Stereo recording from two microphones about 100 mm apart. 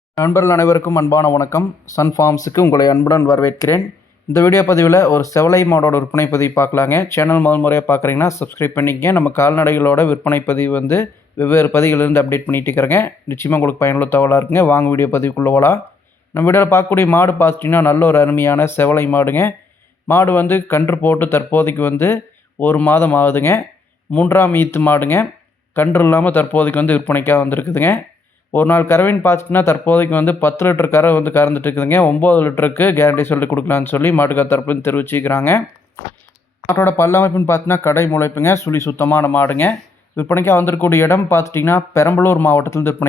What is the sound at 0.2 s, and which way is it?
Speech, 30° left (ahead or behind).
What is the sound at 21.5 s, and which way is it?
Speech, 25° left (ahead or behind).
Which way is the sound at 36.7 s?
30° left (ahead or behind).